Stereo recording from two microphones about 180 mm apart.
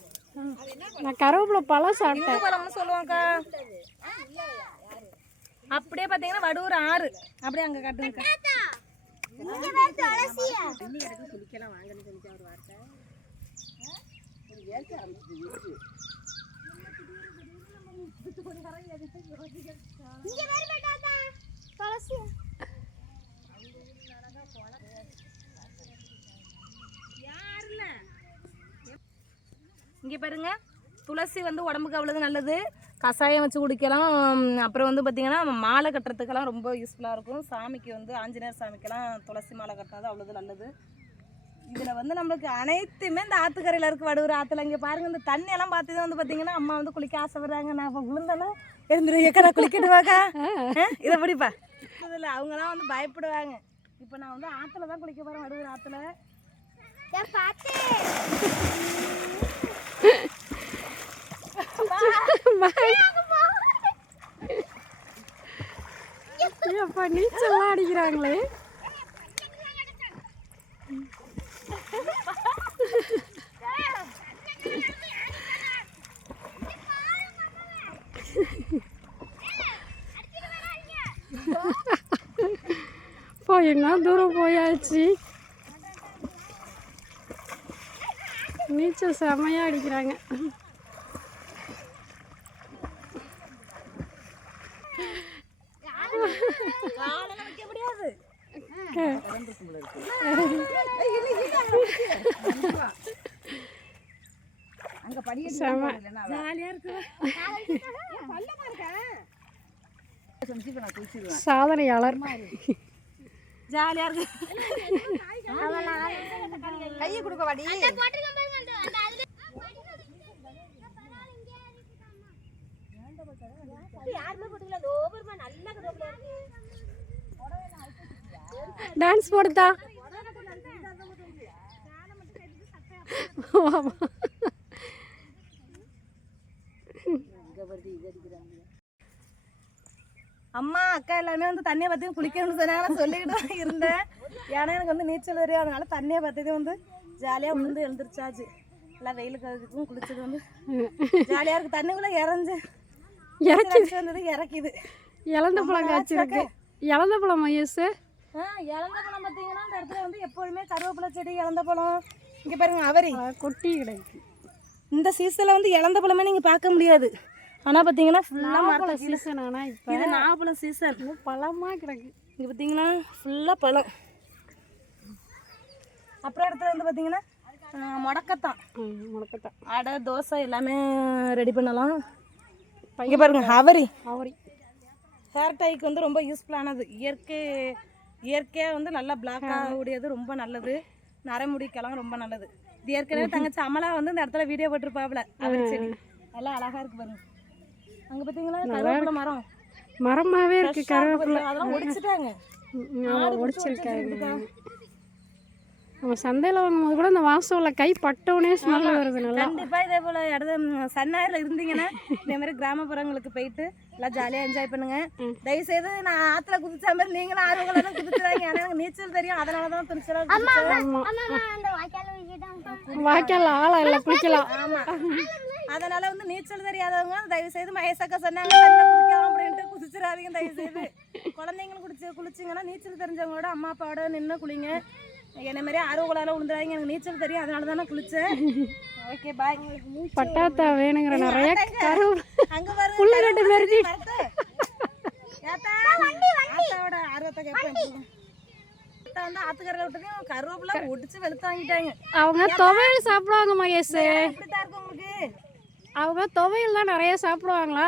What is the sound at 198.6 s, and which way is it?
A woman's voice, centre (ahead or behind).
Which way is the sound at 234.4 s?
5° right (ahead or behind).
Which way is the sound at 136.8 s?
Centre (ahead or behind).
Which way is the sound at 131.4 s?
Centre (ahead or behind).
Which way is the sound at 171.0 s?
10° left (ahead or behind).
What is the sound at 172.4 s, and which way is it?
Speech, 55° right (ahead or behind).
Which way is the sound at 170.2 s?
80° right.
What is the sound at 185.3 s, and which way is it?
A woman's voice, 30° left (ahead or behind).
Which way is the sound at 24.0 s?
65° left (ahead or behind).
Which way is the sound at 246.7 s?
60° right (ahead or behind).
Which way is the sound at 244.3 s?
5° left (ahead or behind).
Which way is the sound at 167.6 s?
30° right (ahead or behind).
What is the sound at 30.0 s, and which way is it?
Speech, 5° left (ahead or behind).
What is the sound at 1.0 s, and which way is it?
Speech, 10° right (ahead or behind).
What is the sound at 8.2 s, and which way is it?
Children playing, 65° right (ahead or behind).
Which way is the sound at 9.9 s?
10° left (ahead or behind).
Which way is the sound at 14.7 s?
50° left (ahead or behind).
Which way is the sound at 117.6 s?
70° right (ahead or behind).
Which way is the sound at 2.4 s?
5° left (ahead or behind).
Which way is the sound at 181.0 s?
20° right (ahead or behind).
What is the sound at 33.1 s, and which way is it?
Speech, 25° left (ahead or behind).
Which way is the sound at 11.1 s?
65° left (ahead or behind).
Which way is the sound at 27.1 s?
65° left (ahead or behind).